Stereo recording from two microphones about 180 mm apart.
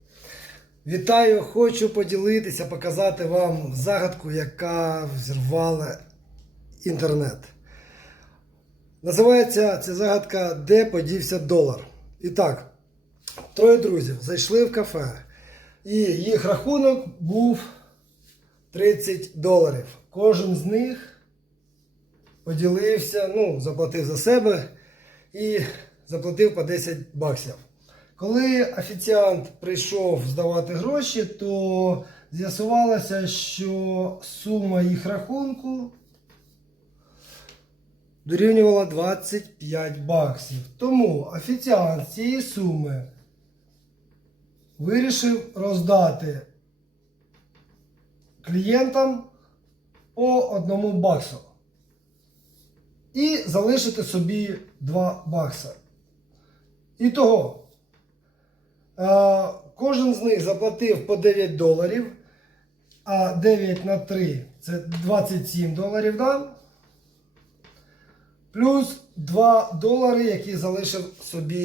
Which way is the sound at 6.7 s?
15° right (ahead or behind).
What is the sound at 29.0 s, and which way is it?
Speech, 10° right (ahead or behind).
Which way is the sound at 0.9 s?
10° right (ahead or behind).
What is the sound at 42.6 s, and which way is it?
Speech, 5° right (ahead or behind).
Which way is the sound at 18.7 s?
15° right (ahead or behind).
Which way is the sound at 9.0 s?
15° right (ahead or behind).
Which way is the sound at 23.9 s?
15° right (ahead or behind).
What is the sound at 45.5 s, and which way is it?
Speech, 5° right (ahead or behind).